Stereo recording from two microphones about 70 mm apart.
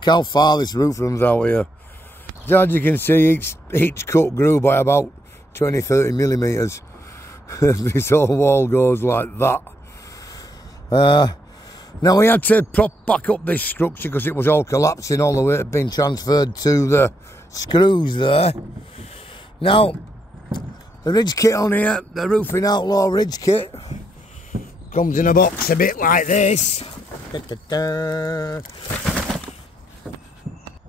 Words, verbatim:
How far this roof runs out here. So as you can see, each, each cut grew by about twenty, thirty millimetres. This whole wall goes like that. Uh, now we had to prop back up this structure because it was all collapsing all the way. It had been transferred to the screws there. Now, the ridge kit on here, the Roofing Outlaw ridge kit, comes in a box a bit like this. Da, da, da.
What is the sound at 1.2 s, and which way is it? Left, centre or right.
Speech, left.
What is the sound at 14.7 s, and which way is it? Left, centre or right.
Speech, left.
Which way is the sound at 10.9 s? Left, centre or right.
Left.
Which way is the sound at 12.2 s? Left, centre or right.
Left.